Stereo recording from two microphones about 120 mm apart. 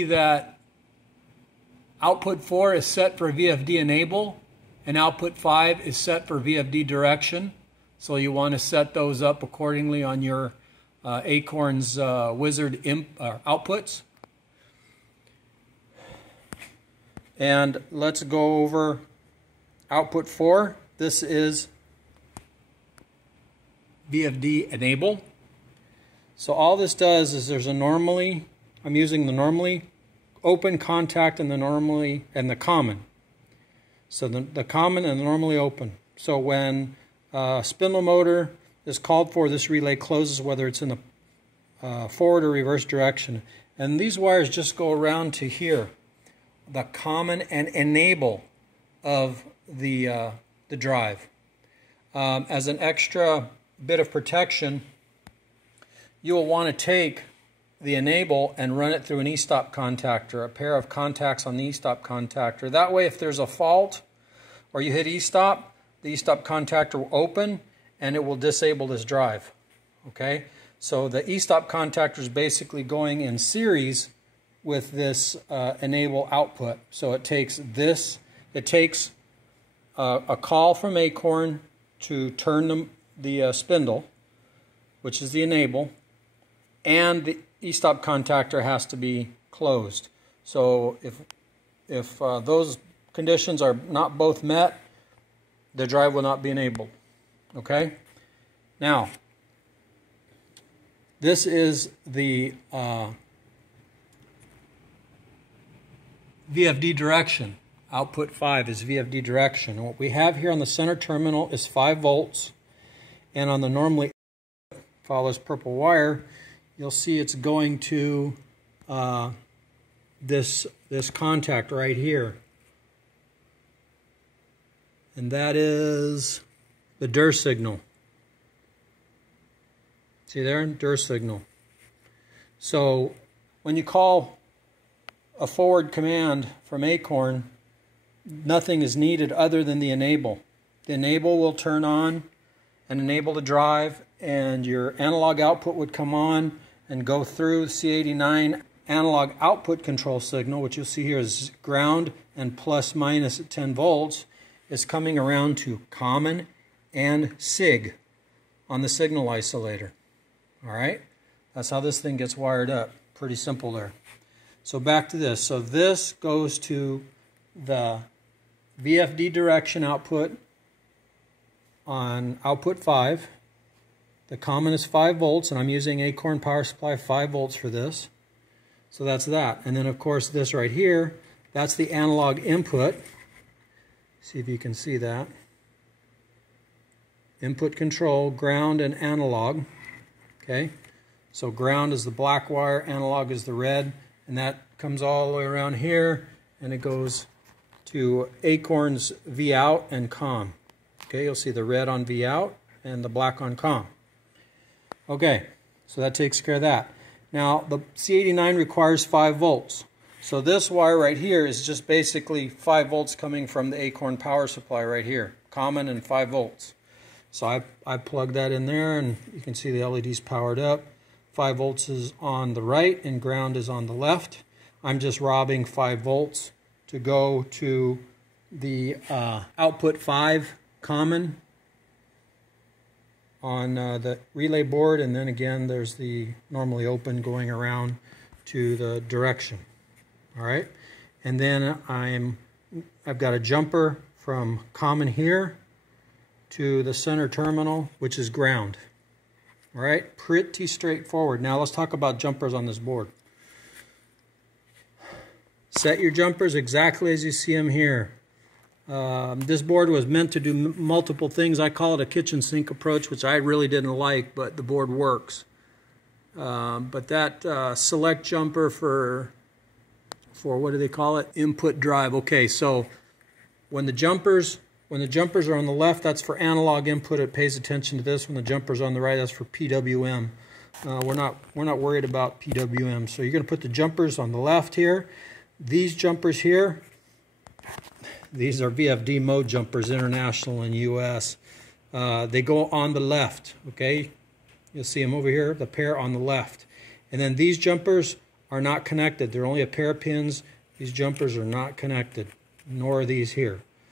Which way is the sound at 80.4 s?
50° right (ahead or behind).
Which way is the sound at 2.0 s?
35° right (ahead or behind).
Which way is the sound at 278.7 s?
25° right (ahead or behind).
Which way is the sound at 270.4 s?
25° right (ahead or behind).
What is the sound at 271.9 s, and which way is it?
Speech, 35° right (ahead or behind).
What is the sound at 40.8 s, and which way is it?
A man's voice, 20° right (ahead or behind).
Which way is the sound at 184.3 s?
35° right (ahead or behind).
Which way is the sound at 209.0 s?
5° right (ahead or behind).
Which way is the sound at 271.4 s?
5° right (ahead or behind).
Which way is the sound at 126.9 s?
50° right (ahead or behind).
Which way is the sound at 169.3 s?
30° right (ahead or behind).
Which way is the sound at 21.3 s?
45° right (ahead or behind).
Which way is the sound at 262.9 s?
5° right (ahead or behind).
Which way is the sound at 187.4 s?
35° right (ahead or behind).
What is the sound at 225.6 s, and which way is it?
Speech, 30° right (ahead or behind).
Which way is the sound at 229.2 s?
65° right (ahead or behind).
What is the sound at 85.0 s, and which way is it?
Speech, 50° right (ahead or behind).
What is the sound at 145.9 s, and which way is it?
Speech, 50° right (ahead or behind).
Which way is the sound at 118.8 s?
60° right (ahead or behind).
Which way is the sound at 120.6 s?
55° right (ahead or behind).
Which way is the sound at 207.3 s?
40° right (ahead or behind).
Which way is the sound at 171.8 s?
35° right (ahead or behind).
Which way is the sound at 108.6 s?
25° right (ahead or behind).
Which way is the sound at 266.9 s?
30° right (ahead or behind).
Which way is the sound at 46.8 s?
30° right (ahead or behind).